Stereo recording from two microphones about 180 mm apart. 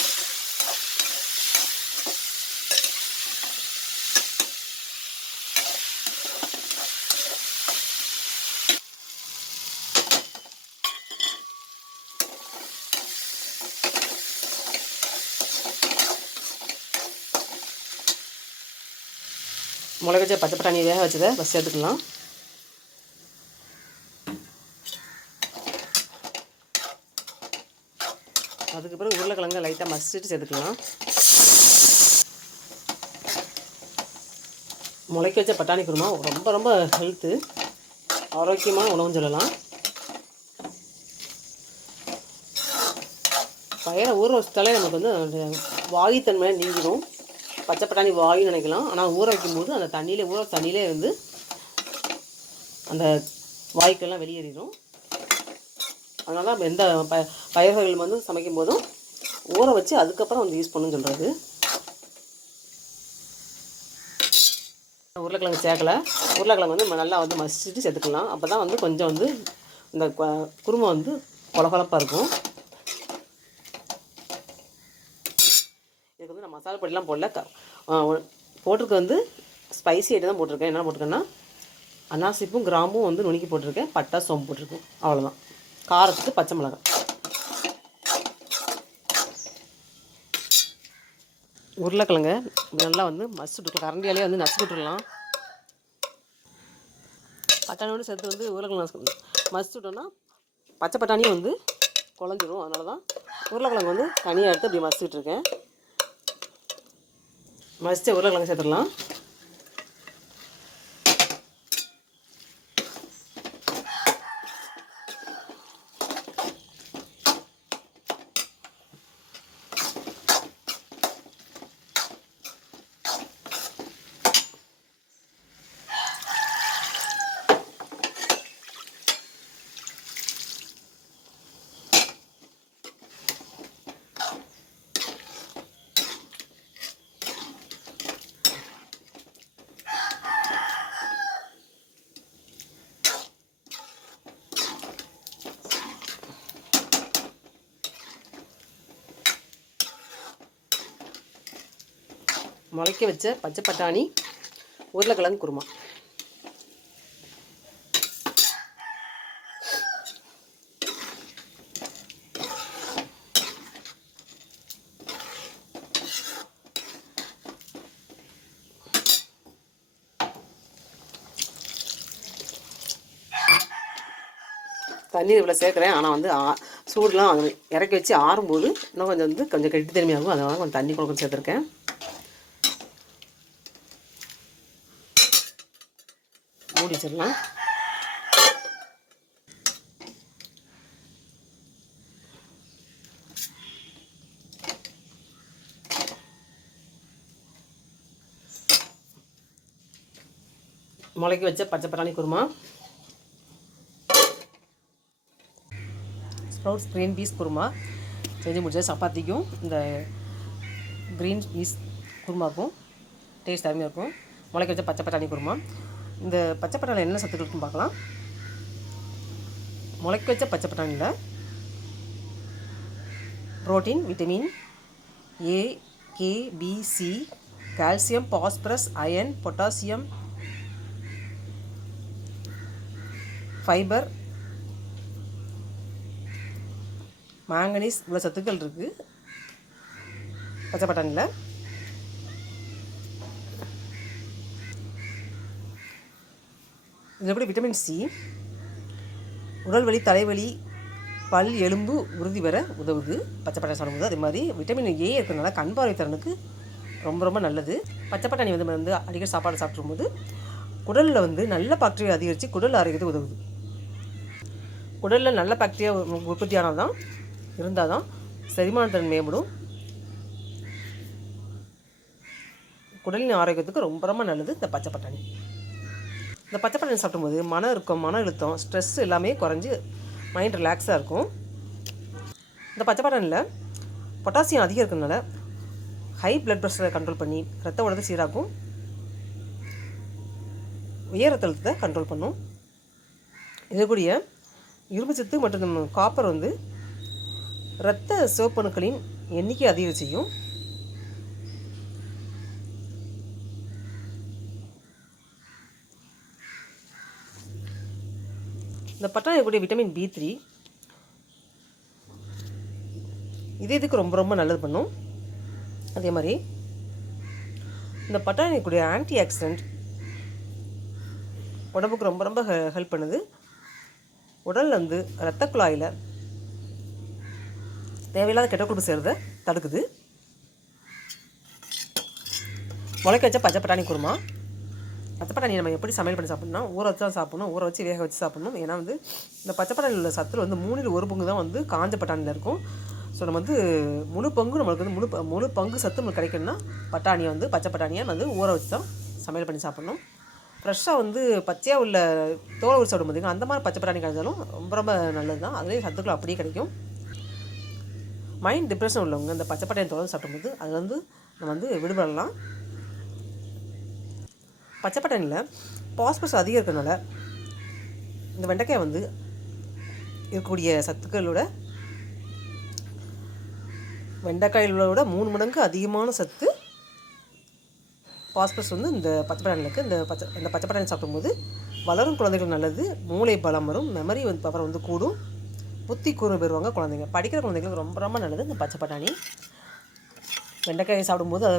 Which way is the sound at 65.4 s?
10° right (ahead or behind).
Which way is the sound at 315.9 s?
15° left (ahead or behind).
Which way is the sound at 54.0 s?
30° right (ahead or behind).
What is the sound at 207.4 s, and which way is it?
Speech, 10° left (ahead or behind).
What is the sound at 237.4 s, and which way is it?
A woman's voice, 15° left (ahead or behind).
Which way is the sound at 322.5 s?
15° left (ahead or behind).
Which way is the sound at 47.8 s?
30° right (ahead or behind).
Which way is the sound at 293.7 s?
15° left (ahead or behind).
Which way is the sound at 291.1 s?
15° left (ahead or behind).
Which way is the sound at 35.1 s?
15° right (ahead or behind).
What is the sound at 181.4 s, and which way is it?
Speech, 10° right (ahead or behind).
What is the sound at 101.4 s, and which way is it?
Dishes, 10° right (ahead or behind).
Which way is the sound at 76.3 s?
5° right (ahead or behind).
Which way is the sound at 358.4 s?
10° left (ahead or behind).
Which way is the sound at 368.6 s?
15° left (ahead or behind).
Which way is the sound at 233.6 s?
15° left (ahead or behind).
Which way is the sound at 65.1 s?
10° right (ahead or behind).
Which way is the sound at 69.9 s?
20° right (ahead or behind).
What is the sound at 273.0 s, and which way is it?
Speech, 10° left (ahead or behind).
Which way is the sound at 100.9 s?
Centre (ahead or behind).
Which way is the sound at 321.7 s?
15° left (ahead or behind).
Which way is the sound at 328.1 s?
10° left (ahead or behind).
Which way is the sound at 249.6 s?
15° left (ahead or behind).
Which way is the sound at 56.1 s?
30° right (ahead or behind).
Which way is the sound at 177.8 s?
15° right (ahead or behind).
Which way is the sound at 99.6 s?
30° right (ahead or behind).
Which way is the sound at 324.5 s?
15° left (ahead or behind).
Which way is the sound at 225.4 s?
15° left (ahead or behind).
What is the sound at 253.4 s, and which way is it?
Speech, 15° left (ahead or behind).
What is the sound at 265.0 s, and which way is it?
Speech, 10° left (ahead or behind).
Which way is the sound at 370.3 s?
15° left (ahead or behind).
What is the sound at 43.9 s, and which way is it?
Speech, 20° right (ahead or behind).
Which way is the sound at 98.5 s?
25° right (ahead or behind).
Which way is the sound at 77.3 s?
5° right (ahead or behind).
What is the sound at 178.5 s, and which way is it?
Speech, centre (ahead or behind).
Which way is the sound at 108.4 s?
20° right (ahead or behind).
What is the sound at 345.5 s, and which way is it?
Speech, 15° left (ahead or behind).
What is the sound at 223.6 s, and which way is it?
Speech, 15° left (ahead or behind).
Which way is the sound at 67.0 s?
20° right (ahead or behind).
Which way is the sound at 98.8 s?
10° right (ahead or behind).